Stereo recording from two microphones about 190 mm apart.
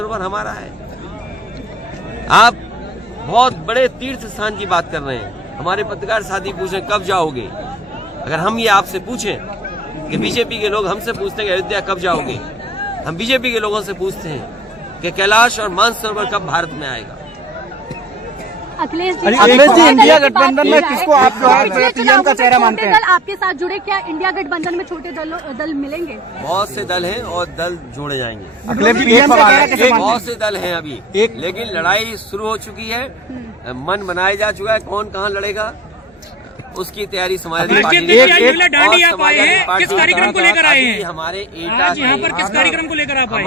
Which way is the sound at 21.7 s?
15° right (ahead or behind).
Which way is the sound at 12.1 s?
30° left (ahead or behind).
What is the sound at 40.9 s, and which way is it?
Speech, 10° left (ahead or behind).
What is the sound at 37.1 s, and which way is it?
Speech, 5° left (ahead or behind).